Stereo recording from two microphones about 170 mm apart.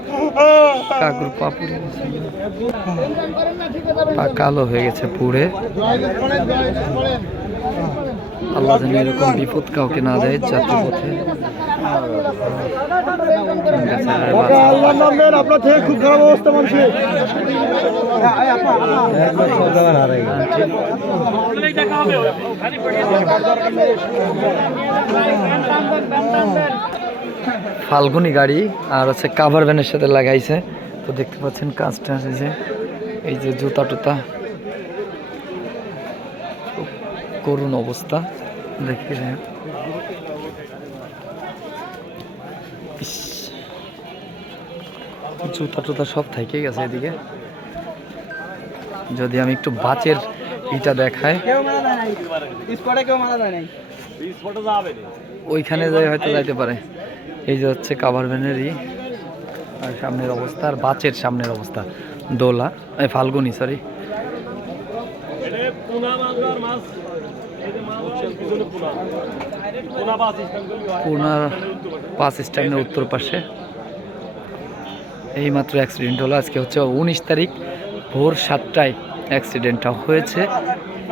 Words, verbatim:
কাকুর পাপুড়ি কালো হয়ে গেছে পুড়ে। আল্লাহ যেন এরকম বিপদ কাউকে না দেয় যাত্রী পথে। আপনার থেকে খুব খারাপ অবস্থা মানুষের। ফাল্গুনি গাড়ি আর হচ্ছে কাভার ভ্যানের সাথে লাগাইছে, তো দেখতে পাচ্ছেন কাজটা আছে। এই যে জুতা টুতা, করুণ অবস্থা দেখি। জুতা টুতা সব থেকে গেছে এদিকে। যদি আমি একটু বাচের ইটা দেখাই, ওইখানে যাই হয়তো যাইতে পারে। এই যে হচ্ছে কাভার ভ্যানেরই আর সামনের অবস্থা, আর বাচের সামনের অবস্থা দোলা এই ফাল্গুনি সরি পুনার বাস স্ট্যান্ডের উত্তর পাশে এই মাত্র অ্যাক্সিডেন্ট হলো। আজকে হচ্ছে উনিশ তারিখ ভোর সাতটায় অ্যাক্সিডেন্টটা হয়েছে।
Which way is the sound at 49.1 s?
15° left (ahead or behind).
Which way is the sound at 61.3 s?
10° right (ahead or behind).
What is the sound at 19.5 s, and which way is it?
Speech, 85° left.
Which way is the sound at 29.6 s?
5° right (ahead or behind).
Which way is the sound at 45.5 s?
30° left (ahead or behind).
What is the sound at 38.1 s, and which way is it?
Speech, 35° left (ahead or behind).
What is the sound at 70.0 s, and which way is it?
Speech, 30° right (ahead or behind).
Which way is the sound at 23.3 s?
35° right (ahead or behind).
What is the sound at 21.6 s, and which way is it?
Speech, 15° left (ahead or behind).